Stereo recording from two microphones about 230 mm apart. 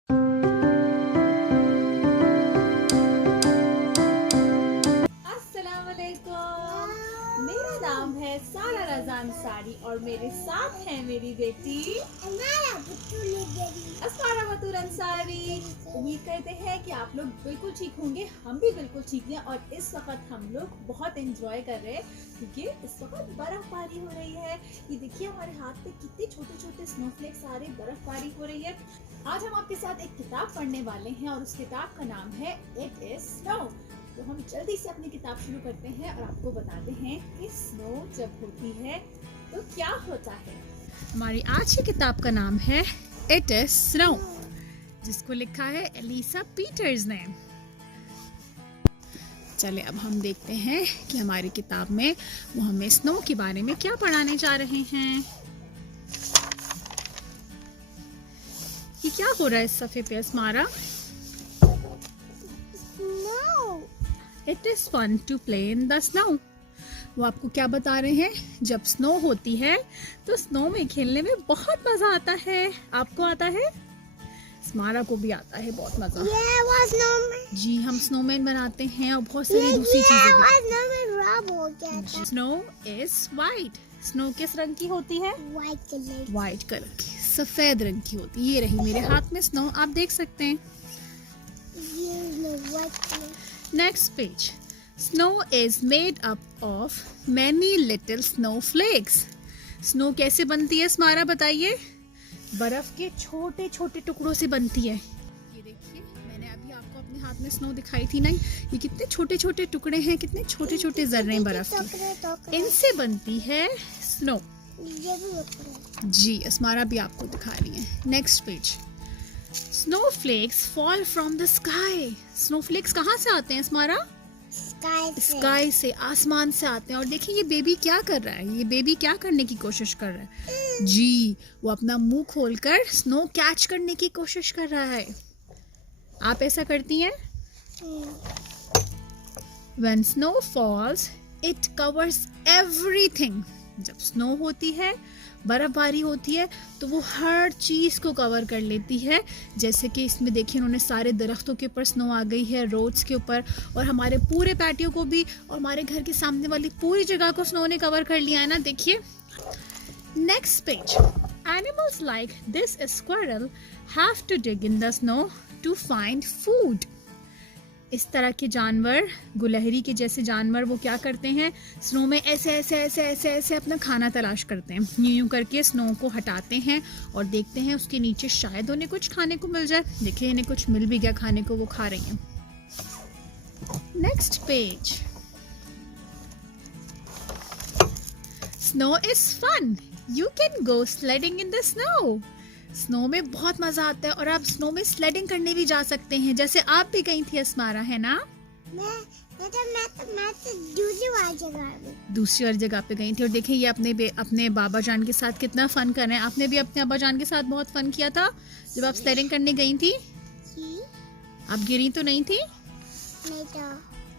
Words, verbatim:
मेरा नाम है सारा रज़ा अंसारी और मेरे साथ है मेरी बेटी अस्मारा बतूर अंसारी। उम्मीद करते हैं कि आप लोग बिल्कुल ठीक होंगे, हम भी बिल्कुल ठीक हैं। और इस वक्त हम लोग बहुत एंजॉय कर रहे हैं क्योंकि इस वक्त बर्फबारी हो रही है। ये देखिए हमारे हाथ पे कितने छोटे छोटे स्नोफ्लेक्स आ रहे, बर्फबारी हो रही है। आज हम आपके साथ एक किताब पढ़ने वाले हैं और उस किताब का नाम है इट इज स्नो। तो हम जल्दी से अपनी किताब शुरू करते हैं और आपको बताते हैं कि स्नो जब होती है तो क्या होता है। हमारी आज की किताब का नाम है इट इज स्नो, जिसको लिखा है एलिसा पीटर्स ने। चले अब हम देखते हैं कि हमारी किताब में वो हमें स्नो के बारे में क्या पढ़ाने जा रहे हैं। ये क्या हो रहा है इस सफ़े पे Asmara? It is fun to play in the snow. वो आपको क्या बता रहे हैं, जब स्नो होती है तो स्नो में खेलने में बहुत मजा आता है। आपको आता है? स्मारा को भी आता है बहुत मजा। yeah, जी हम स्नोमैन बनाते हैं और बहुत सारी yeah, दूसरी चीजें भी। Snow is white. स्नो किस रंग की होती है? White colour. वाइट कलर की, सफेद रंग की होती है। ये रही मेरे हाथ में स्नो, आप देख सकते हैं। Next page. Snow is made up of many little snowflakes. Snow कैसे बनती है स्मारा बताइए? बर्फ के छोटे छोटे टुकड़ों से बनती है। ये देखिए मैंने अभी आपको अपने हाथ में स्नो दिखाई थी ना, ये कितने छोटे छोटे टुकड़े हैं, कितने छोटे छोटे जर्रे हैं बर्फ के, इनसे बनती है स्नो। जी स्मारा भी आपको दिखा रही है। Next page. Snowflakes fall from the sky. Snowflakes कहाँ से आते हैं स्मारा? Sky से। Sky से, आसमान से आते हैं। और देखिए ये बेबी क्या कर रहा है, ये बेबी क्या करने की कोशिश कर रहा है? जी वो अपना मुंह खोलकर स्नो कैच करने की कोशिश कर रहा है। आप ऐसा करती हैं? When snow falls, it covers everything. जब स्नो होती है, बर्फबारी होती है, तो वो हर चीज़ को कवर कर लेती है। जैसे कि इसमें देखिए उन्होंने सारे दरख्तों के ऊपर स्नो आ गई है, रोड्स के ऊपर, और हमारे पूरे पैटियो को भी, और हमारे घर के सामने वाली पूरी जगह को स्नो ने कवर कर लिया है ना। देखिए next page. Animals like this squirrel have to dig in the snow to find food. इस तरह के जानवर, गुलहरी के जैसे जानवर, वो क्या करते हैं, स्नो में ऐसे ऐसे ऐसे ऐसे ऐसे अपना खाना तलाश करते हैं। यूं यूं करके स्नो को हटाते हैं और देखते हैं उसके नीचे शायद उन्हें कुछ खाने को मिल जाए। देखिए इन्हें कुछ मिल भी गया खाने को, वो खा रही हैं। Next page. Snow is fun, you can go sledding in the snow. Snow में बहुत मजा आता है और आप स्नो में स्लेडिंग करने भी जा सकते हैं, जैसे आप भी गई थी अस्मारा, है ना? मैं मैं तो मैं तो मैं तो दूसरी वाली जगह पे दूसरी वाली जगह पे गई थी। और देखिए ये अपने अपने बाबा जान के साथ कितना फन कर रहे हैं। आपने भी अपने अब्बा जान के साथ बहुत फन किया था जब आप स्लेडिंग करने गई थी। आप गिरी तो नहीं थी? नहीं तो।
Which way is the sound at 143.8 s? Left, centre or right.
Left.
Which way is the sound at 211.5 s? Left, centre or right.
Left.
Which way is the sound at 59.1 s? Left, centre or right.
Left.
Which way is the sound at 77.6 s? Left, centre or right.
Left.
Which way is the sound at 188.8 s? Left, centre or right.
Left.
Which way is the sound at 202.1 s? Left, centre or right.
Left.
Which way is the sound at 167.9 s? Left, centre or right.
Left.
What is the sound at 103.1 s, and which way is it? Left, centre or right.
Speech, left.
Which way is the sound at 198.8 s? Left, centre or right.
Right.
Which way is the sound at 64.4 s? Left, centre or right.
Left.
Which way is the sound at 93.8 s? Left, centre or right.
Left.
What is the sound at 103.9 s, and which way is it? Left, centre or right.
Speech, left.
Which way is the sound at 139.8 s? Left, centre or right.
Left.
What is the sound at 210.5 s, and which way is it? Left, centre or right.
Music, right.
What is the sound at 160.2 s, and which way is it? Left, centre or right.
A child's voice, left.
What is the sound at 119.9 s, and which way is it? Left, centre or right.
Speech, left.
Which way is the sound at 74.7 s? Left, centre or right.
Left.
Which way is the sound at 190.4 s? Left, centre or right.
Left.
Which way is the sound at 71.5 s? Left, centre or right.
Left.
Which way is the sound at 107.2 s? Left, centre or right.
Left.